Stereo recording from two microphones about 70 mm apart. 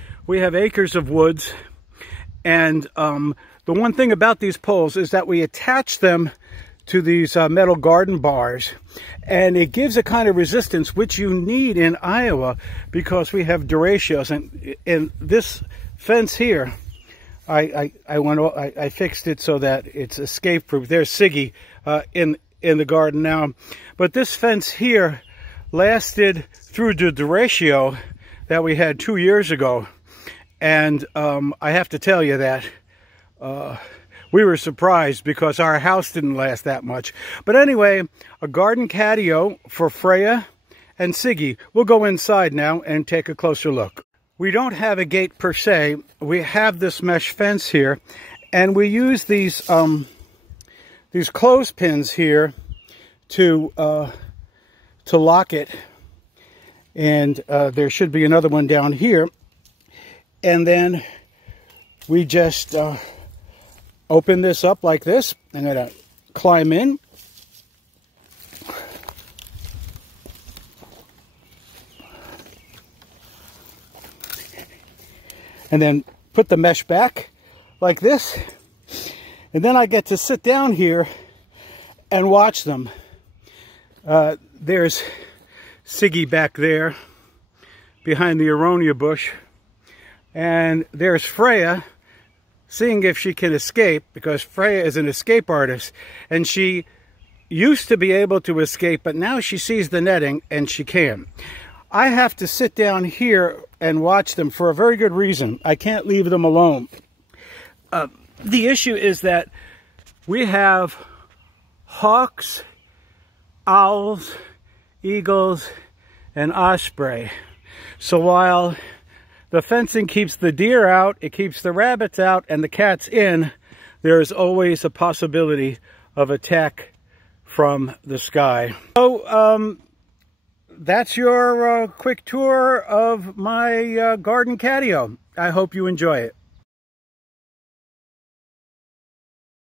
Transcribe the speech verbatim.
We have acres of woods, and um, the one thing about these poles is that we attach them to these uh, metal garden bars, and it gives a kind of resistance which you need in Iowa because we have derechos, and and this fence here, I I, I went I, I fixed it so that it's escape proof. There's Siggy uh, in in the garden now, but this fence here lasted through the derecho that we had two years ago, and um, I have to tell you that. Uh, We were surprised because our house didn't last that much. But anyway, a garden catio for Freya and Siggy. We'll go inside now and take a closer look. We don't have a gate per se. We have this mesh fence here, and we use these um, these clothespins here to uh, to lock it. And uh, there should be another one down here. And then we just Uh, open this up like this. I'm going to climb in. And then put the mesh back like this. And then I get to sit down here and watch them. Uh, there's Siggy back there behind the aronia bush. And there's Freya, seeing if she can escape, because Freya is an escape artist, and she used to be able to escape, but now she sees the netting and she can. I have to sit down here and watch them for a very good reason. I can't leave them alone. Uh, the issue is that we have hawks, owls, eagles, and osprey. So while the fencing keeps the deer out, it keeps the rabbits out, and the cats in, there is always a possibility of attack from the sky. So um, that's your uh, quick tour of my uh, garden catio. I hope you enjoy it.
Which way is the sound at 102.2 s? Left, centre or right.
Left.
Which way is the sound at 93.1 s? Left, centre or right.
Centre.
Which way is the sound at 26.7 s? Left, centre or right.
Centre.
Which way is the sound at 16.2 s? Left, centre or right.
Centre.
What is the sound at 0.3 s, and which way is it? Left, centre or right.
Speech, right.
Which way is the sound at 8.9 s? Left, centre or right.
Left.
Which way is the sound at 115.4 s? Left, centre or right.
Right.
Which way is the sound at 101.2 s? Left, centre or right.
Left.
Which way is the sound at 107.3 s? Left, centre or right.
Centre.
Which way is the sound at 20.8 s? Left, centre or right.
Centre.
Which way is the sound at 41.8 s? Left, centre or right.
Left.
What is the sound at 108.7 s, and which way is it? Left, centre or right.
A man's voice, right.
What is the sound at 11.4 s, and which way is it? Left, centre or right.
Speech, left.